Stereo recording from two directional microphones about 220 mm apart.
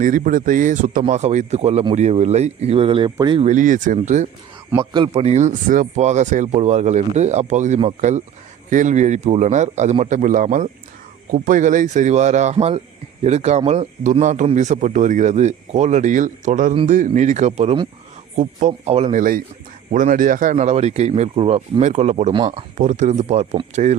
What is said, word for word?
இருப்பிடத்தையே சுத்தமாக வைத்து கொள்ள முடியவில்லை. இவர்கள் எப்படி வெளியே சென்று மக்கள் பணியில் சிறப்பாக செயல்படுவார்கள் என்று அப்பகுதி மக்கள் கேள்வி எழுப்பியுள்ளனர். அது மட்டுமில்லாமல் குப்பைகளை சரிவராமல் எடுக்காமல் துர்நாற்றம் வீசப்பட்டு வருகிறது. கோலடியில் தொடர்ந்து நீடிக்கப்படும் குப்பம் அவல நிலை. உடனடியாக நடவடிக்கை மேற்கொள்ள மேற்கொள்ளப்படுமா? பொறுத்திருந்து பார்ப்போம். செய்தி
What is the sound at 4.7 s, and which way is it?
A man's voice, 15° right (ahead or behind).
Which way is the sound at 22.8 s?
35° right (ahead or behind).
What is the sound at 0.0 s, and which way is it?
Speech, 40° right (ahead or behind).